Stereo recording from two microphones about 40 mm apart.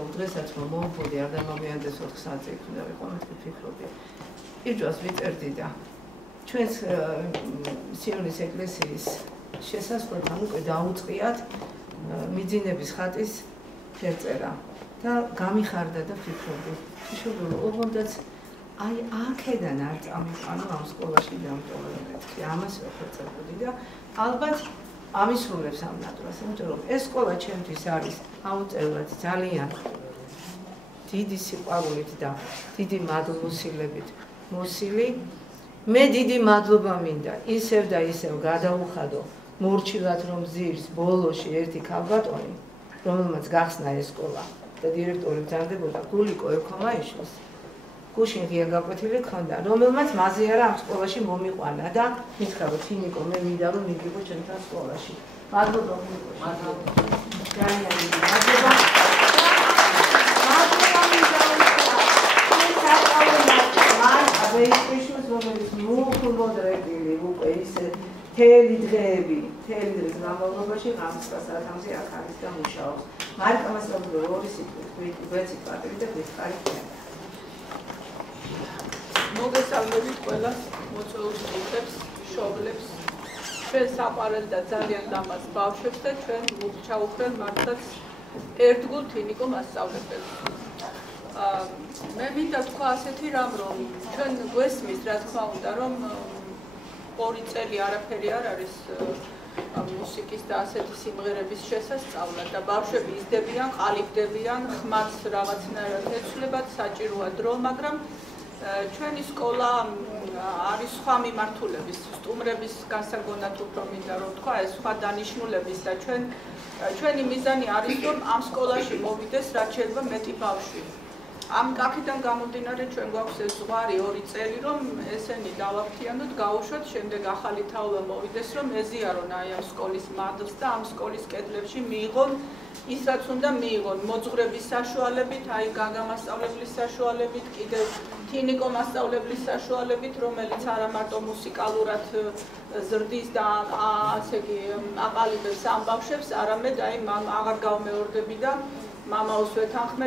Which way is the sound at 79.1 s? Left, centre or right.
Centre.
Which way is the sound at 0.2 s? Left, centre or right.
Centre.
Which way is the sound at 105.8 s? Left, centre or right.
Centre.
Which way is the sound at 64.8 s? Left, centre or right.
Centre.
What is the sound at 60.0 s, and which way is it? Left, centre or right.
Applause, centre.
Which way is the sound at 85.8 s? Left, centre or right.
Centre.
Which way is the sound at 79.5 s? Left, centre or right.
Centre.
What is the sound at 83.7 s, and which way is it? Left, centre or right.
Speech, centre.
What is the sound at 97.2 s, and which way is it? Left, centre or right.
A woman's voice, centre.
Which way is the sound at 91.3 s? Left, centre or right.
Centre.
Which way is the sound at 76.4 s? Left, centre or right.
Centre.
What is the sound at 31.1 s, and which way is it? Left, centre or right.
A woman's voice, centre.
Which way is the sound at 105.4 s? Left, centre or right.
Centre.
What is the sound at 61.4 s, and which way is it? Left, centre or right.
Applause, centre.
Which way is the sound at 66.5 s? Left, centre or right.
Centre.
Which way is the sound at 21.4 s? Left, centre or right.
Centre.